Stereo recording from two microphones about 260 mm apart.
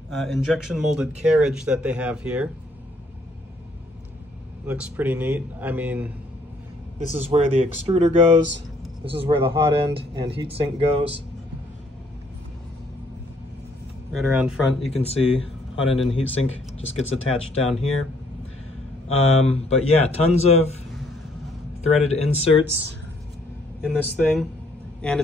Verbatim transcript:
uh, injection molded carriage that they have here. Looks pretty neat. I mean, this is where the extruder goes. This is where the hot end and heat sink goes. Right around front, you can see hot end and heat sink just gets attached down here. Um, but yeah, tons of threaded inserts in this thing.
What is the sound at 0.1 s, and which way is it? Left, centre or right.
Speech, centre.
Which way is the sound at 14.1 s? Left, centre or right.
Centre.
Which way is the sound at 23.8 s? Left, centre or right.
Centre.